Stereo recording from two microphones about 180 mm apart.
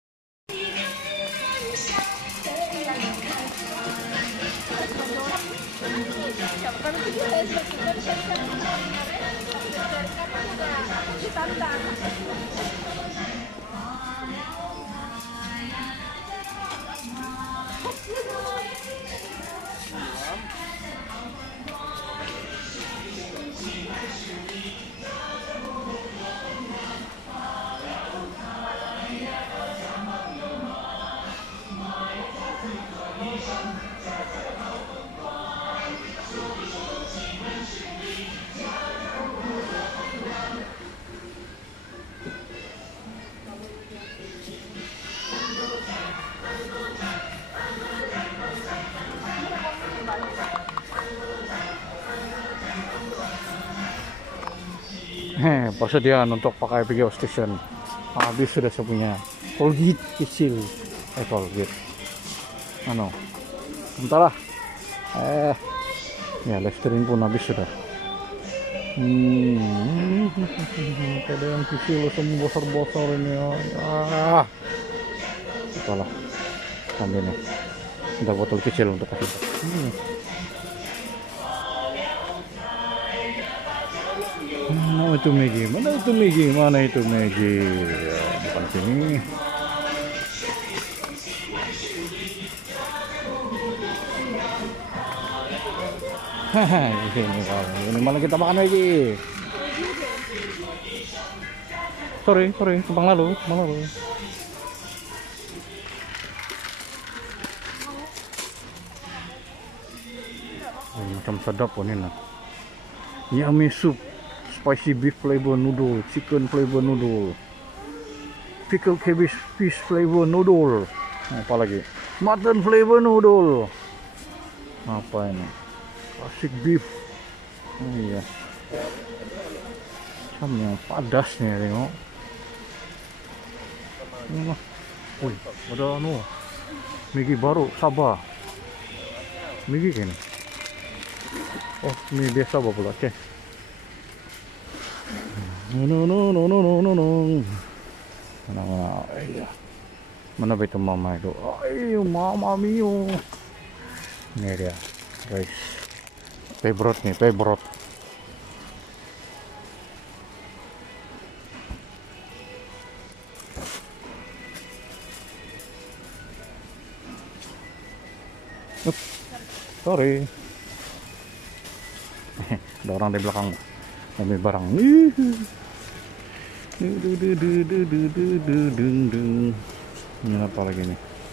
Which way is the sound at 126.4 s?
25° right (ahead or behind).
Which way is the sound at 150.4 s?
25° right (ahead or behind).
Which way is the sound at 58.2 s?
20° right (ahead or behind).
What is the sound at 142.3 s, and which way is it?
Speech, 15° left (ahead or behind).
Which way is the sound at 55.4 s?
15° right (ahead or behind).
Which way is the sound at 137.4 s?
25° left (ahead or behind).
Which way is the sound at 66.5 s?
30° right (ahead or behind).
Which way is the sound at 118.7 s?
10° right (ahead or behind).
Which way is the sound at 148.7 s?
35° right (ahead or behind).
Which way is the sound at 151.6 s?
15° right (ahead or behind).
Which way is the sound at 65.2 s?
15° right (ahead or behind).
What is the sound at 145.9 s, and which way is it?
Mantra, 35° right (ahead or behind).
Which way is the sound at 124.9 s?
30° right (ahead or behind).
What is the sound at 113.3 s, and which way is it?
Speech, 20° right (ahead or behind).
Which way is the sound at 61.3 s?
25° right (ahead or behind).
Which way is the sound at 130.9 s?
25° right (ahead or behind).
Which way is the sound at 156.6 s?
25° right (ahead or behind).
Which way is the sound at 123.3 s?
30° right (ahead or behind).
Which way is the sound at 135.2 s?
10° right (ahead or behind).